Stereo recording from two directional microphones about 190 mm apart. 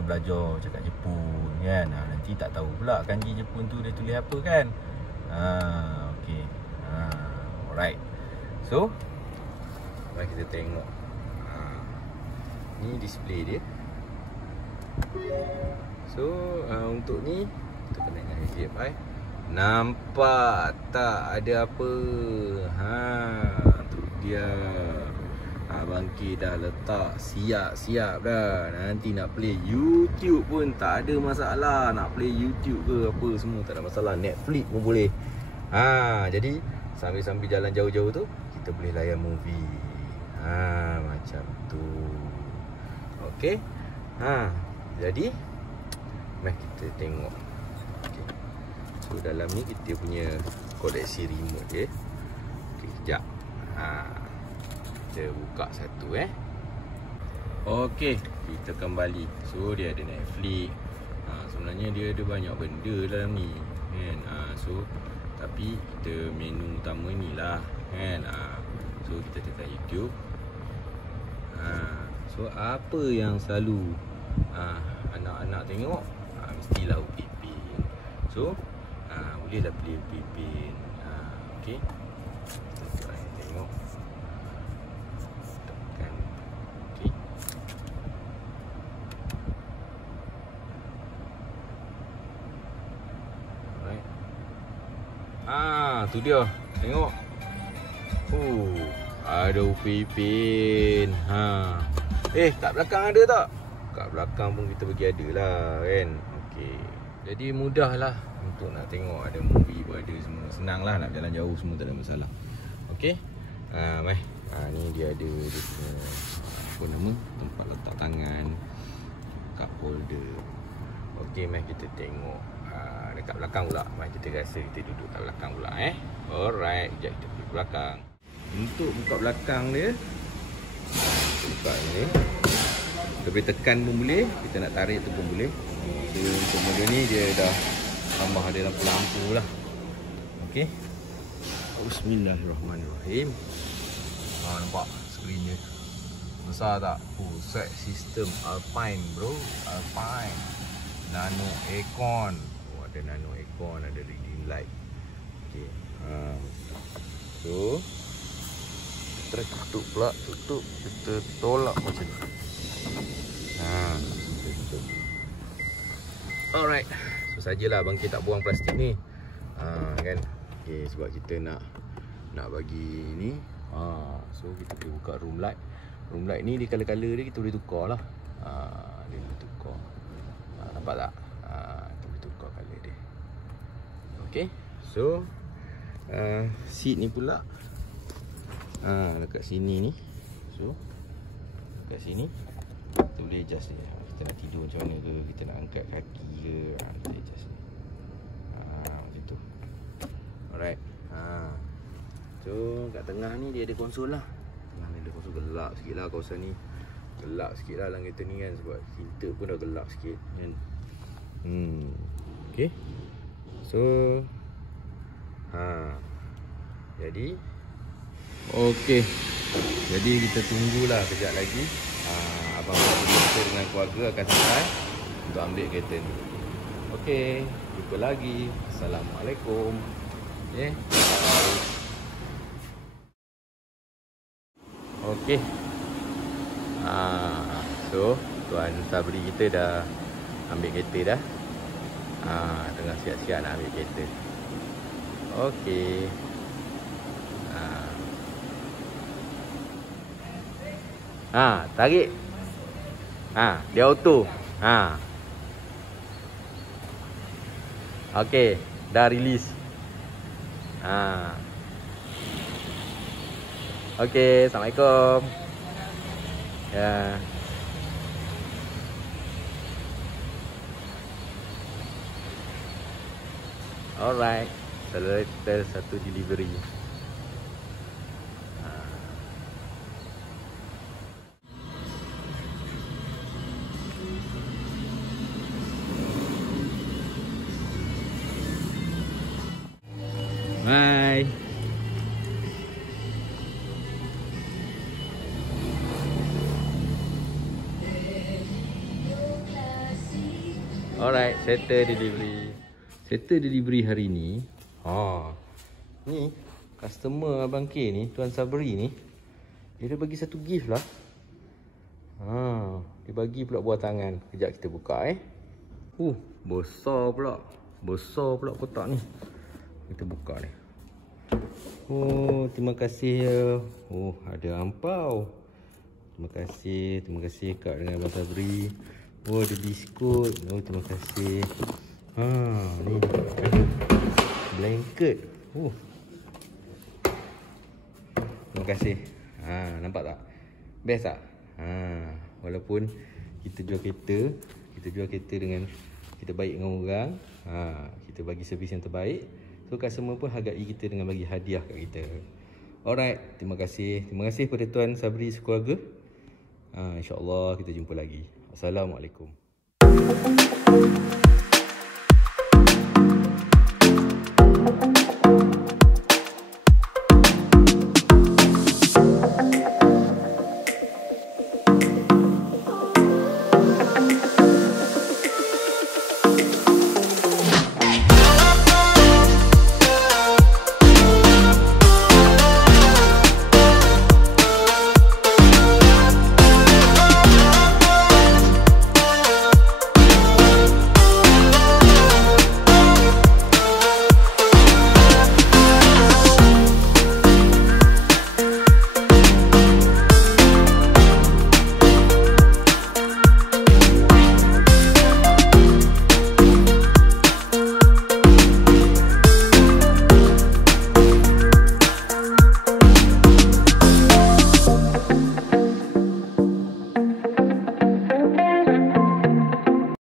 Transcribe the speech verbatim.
belajar cakap Jepun kan. Ha, nanti tak tahu pula kanji Jepun tu dia tulis apa kan. Ha, okey. Ha, alright. So, mari kita tengok. Ha, ni display dia. So, uh, untuk ni kita kena ingat H D M I. Nampak tak ada apa. Ha, tu dia. Abang K dah letak siap-siap dah. Nanti nak play YouTube pun tak ada masalah. Nak play YouTube ke apa semua tak ada masalah. Netflix pun boleh. Ha, jadi sambil-sambil jalan jauh-jauh tu kita boleh layan movie. Ha, macam tu. Okey. Ha, jadi mari kita tengok. Okay. So dalam ni kita punya koleksi remote dia. Okey, sekejap. Ha, kita buka satu eh. Okey, kita kembali. So dia ada Netflix. Ha, sebenarnya dia ada banyak benda dalam ni kan. Ha, so tapi kita menu utama ni lah kan. Ha, so kita tekan YouTube. Ha, so apa yang selalu ha, anak-anak tengok ha, mestilah Upin. So ha, bolehlah play Upin. Ha, okey. Kita tengok. Ah, tu dia. Tengok. Oh, ada Upin. Ha. Eh, kat belakang ada tak? Kat belakang pun kita bagi ada lah kan. Okey. Jadi mudahlah untuk nak tengok ada movie pun ada semua. Senang lah nak jalan jauh semua tak ada masalah. Okey. Ah, mai. Ah, ni dia ada dia punya apa nama? Tempat letak tangan. Cup holder. Okey, mai kita tengok. Ha, dekat belakang pula. Mari kita rasa kita duduk kat belakang pula eh. Alright, sekejap kita pergi belakang. Untuk buka belakang dia, kita buka ni. Kita boleh tekan pun boleh, kita nak tarik tu pun boleh. So, untuk model ni dia dah tambah ada lampu-lampu lah. Okey. Bismillahirrahmanirrahim. Ha, nampak skrin dia. Besar tak? Oh, set sistem Alpine bro. Alpine. Nano aircon. Ada nano aircon, ada reading light. Okey. Ha. So kita tutup pula, tutup, kita tolak macam ni. Ha, kita tutup. Alright. So sajalah abang kita tak buang plastik ni. Ha, kan. Okey, sebab kita nak nak bagi ni. Ha, so kita boleh buka room light. Room light ni di color-color dia kita boleh tukar lah. Ha, dia boleh tukar. Ha, nampak tak? Okay, so uh, seat ni pula uh, dekat sini ni. So dekat sini kita boleh adjust dia. Kita nak tidur macam mana ke, kita nak angkat kaki ke, uh, kita adjust ni. uh, Macam tu. Alright. uh. So kat tengah ni dia ada konsol lah. Tengah ni ada konsol. Gelap sikit lah kawasan ni. Gelap sikit lah dalam kereta ni kan. Sebab filter pun dah gelap sikit kan. Hmm. Okay. So ha, jadi okey, jadi kita tunggulah kejap lagi. ha, Abang-abang kita dengan keluarga akan selesai untuk ambil kereta ni. Okey, jumpa lagi. Assalamualaikum. Okay. Okey. Ah, so Tuan Sabri kita dah ambil kereta dah. Ah, tengah siap-siap nak ambil kereta. Okey. Ah. Ah, tarik. Ah, dia auto. Ah. Okey, dah release. Ah. Okey, Assalamualaikum. Ya. Alright, selesai satu delivery. Bye. Alright, settle delivery. Settle delivery hari ni. Ha. Ni customer Abang K ni, Tuan Sabri ni, dia dah bagi satu gift lah. Ha, dia bagi pula buah tangan. Kejap kita buka eh. Uh, besar pula. Besar pula kotak ni. Kita buka ni. Oh, terima kasih ya. Oh, ada ampau. Terima kasih, terima kasih Kak dengan Abang Sabri. Oh, ada biskut. Oh, terima kasih. Ha, ni ada blanket. Oh. Terima kasih. Ha, nampak tak? Best tak? Ha, walaupun kita jual kereta, kita jual kereta dengan kita baik dengan orang, ha, kita bagi servis yang terbaik. So customer pun hargai kita dengan bagi hadiah kat kita. Alright, terima kasih. Terima kasih kepada Tuan Sabri sekeluarga. Ha, InsyaAllah kita jumpa lagi. Assalamualaikum.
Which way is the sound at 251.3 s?
10° left (ahead or behind).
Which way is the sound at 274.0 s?
10° left (ahead or behind).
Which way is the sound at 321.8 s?
30° left (ahead or behind).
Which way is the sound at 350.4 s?
65° left (ahead or behind).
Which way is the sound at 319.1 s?
5° left (ahead or behind).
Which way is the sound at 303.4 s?
5° left (ahead or behind).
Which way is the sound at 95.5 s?
Centre (ahead or behind).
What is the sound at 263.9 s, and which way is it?
Speech, 10° left (ahead or behind).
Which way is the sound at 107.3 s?
10° left (ahead or behind).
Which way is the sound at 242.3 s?
5° left (ahead or behind).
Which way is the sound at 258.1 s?
10° left (ahead or behind).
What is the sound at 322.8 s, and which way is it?
Speech, 10° left (ahead or behind).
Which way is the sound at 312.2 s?
5° left (ahead or behind).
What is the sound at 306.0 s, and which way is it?
A man's voice, centre (ahead or behind).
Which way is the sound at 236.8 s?
5° left (ahead or behind).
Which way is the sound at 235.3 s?
5° left (ahead or behind).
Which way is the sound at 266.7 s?
10° left (ahead or behind).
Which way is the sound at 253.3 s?
10° left (ahead or behind).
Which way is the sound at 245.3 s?
5° left (ahead or behind).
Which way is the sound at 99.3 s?
Centre (ahead or behind).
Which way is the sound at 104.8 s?
Centre (ahead or behind).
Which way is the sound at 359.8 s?
Centre (ahead or behind).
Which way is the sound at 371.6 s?
Centre (ahead or behind).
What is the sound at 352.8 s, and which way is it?
Speech, 15° left (ahead or behind).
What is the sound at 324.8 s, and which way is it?
Speech, 15° left (ahead or behind).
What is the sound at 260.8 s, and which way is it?
Speech, 10° left (ahead or behind).